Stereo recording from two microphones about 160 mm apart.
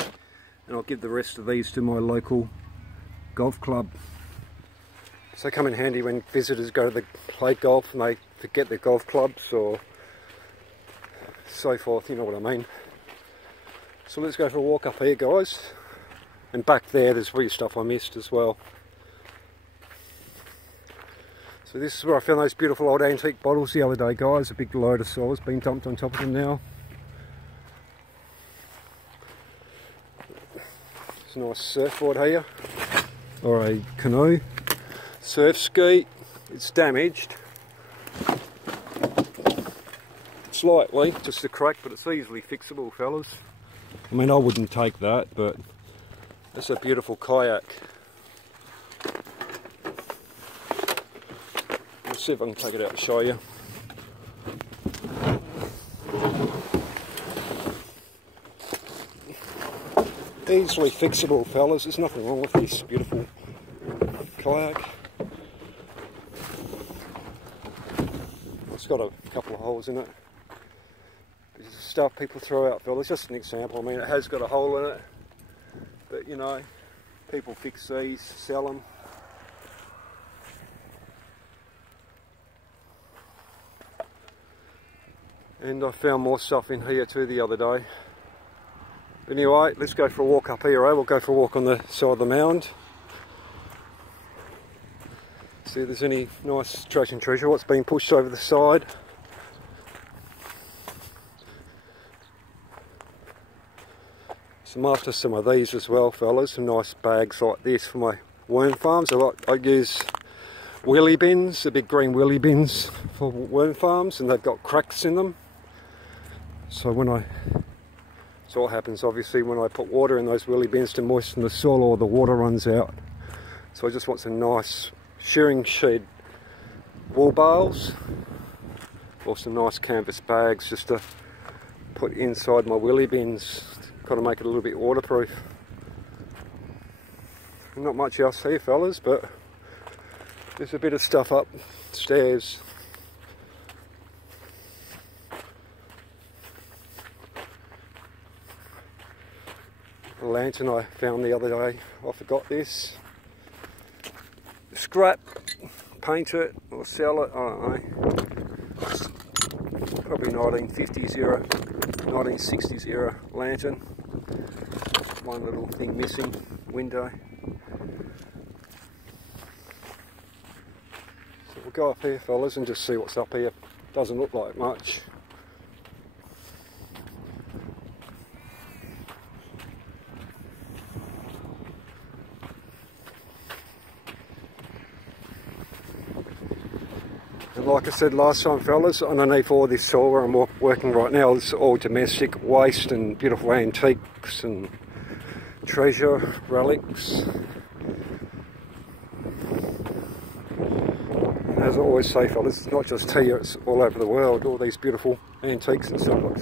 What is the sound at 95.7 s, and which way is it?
Speech, 35° left (ahead or behind).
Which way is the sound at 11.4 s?
20° left (ahead or behind).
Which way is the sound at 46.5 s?
35° left (ahead or behind).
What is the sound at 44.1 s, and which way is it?
Speech, 40° left (ahead or behind).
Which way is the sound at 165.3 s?
15° left (ahead or behind).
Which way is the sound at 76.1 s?
25° left (ahead or behind).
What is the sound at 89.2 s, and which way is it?
Speech, 25° left (ahead or behind).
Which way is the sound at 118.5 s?
25° left (ahead or behind).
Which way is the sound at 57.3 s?
30° left (ahead or behind).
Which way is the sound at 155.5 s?
15° left (ahead or behind).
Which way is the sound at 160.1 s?
15° left (ahead or behind).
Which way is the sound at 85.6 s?
30° left (ahead or behind).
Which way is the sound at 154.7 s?
15° left (ahead or behind).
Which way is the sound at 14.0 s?
25° left (ahead or behind).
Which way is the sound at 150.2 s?
25° left (ahead or behind).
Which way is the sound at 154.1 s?
5° right (ahead or behind).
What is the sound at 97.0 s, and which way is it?
Speech, 20° left (ahead or behind).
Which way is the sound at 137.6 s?
15° left (ahead or behind).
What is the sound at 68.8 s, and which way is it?
Speech, 30° left (ahead or behind).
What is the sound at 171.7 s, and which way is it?
Speech, 25° left (ahead or behind).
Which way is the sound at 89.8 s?
15° left (ahead or behind).